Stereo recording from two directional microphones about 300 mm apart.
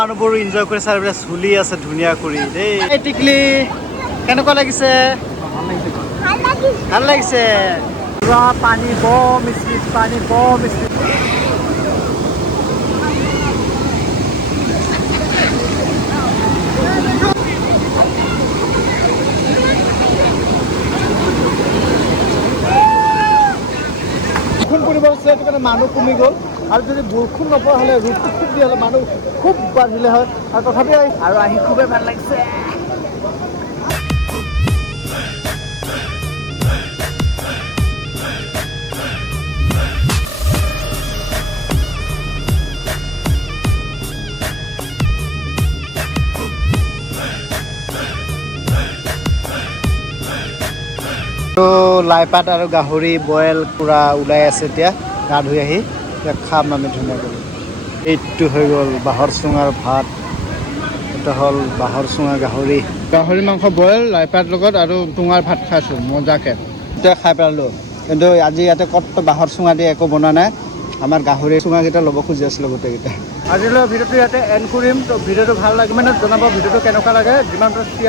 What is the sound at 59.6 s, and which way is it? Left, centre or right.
Speech, centre.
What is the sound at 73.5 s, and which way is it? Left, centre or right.
Speech, left.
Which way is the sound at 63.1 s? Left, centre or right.
Left.